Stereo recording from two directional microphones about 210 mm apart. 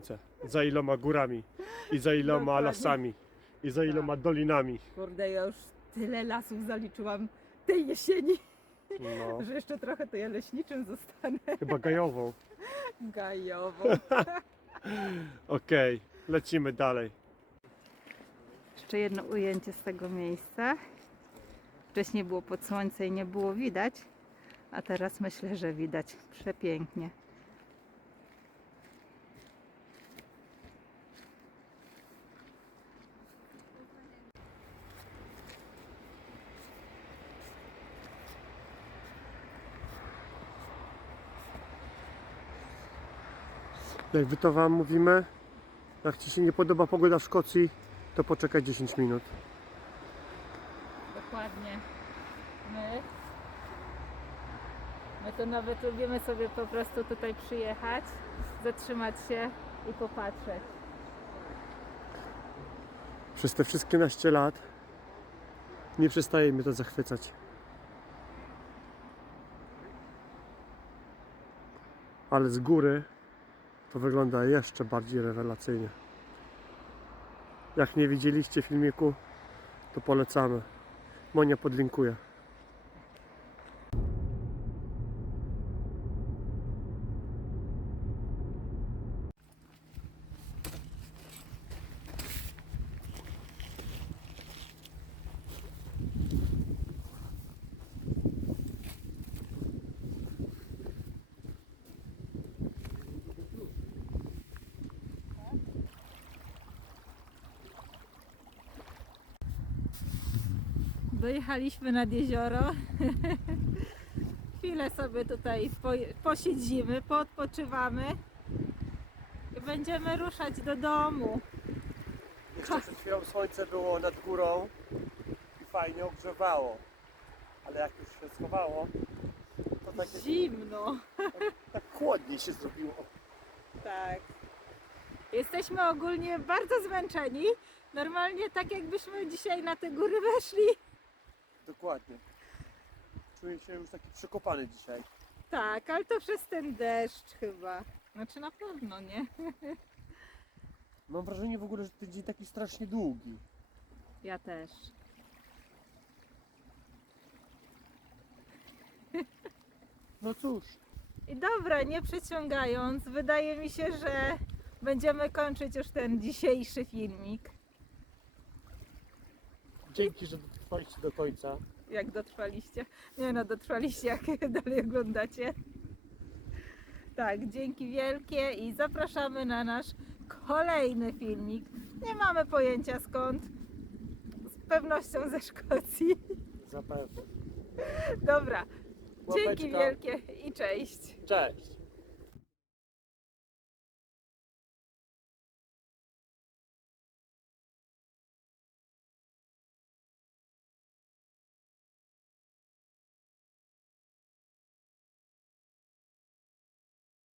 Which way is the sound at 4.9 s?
10° right (ahead or behind).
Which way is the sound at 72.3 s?
15° right (ahead or behind).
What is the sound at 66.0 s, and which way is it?
Speech, 15° right (ahead or behind).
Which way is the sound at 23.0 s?
Centre (ahead or behind).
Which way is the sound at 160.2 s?
20° right (ahead or behind).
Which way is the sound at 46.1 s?
15° right (ahead or behind).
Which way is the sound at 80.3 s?
10° right (ahead or behind).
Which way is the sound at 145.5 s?
5° right (ahead or behind).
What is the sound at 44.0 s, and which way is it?
Speech, 20° right (ahead or behind).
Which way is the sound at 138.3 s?
5° right (ahead or behind).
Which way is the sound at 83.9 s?
Centre (ahead or behind).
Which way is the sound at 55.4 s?
15° right (ahead or behind).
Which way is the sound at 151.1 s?
20° right (ahead or behind).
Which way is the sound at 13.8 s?
Centre (ahead or behind).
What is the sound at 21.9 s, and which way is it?
Speech, 5° left (ahead or behind).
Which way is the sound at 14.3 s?
10° right (ahead or behind).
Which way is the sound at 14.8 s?
Centre (ahead or behind).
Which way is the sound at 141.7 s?
15° right (ahead or behind).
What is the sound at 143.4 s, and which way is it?
Speech, 15° right (ahead or behind).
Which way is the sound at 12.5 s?
15° right (ahead or behind).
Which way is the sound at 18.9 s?
5° left (ahead or behind).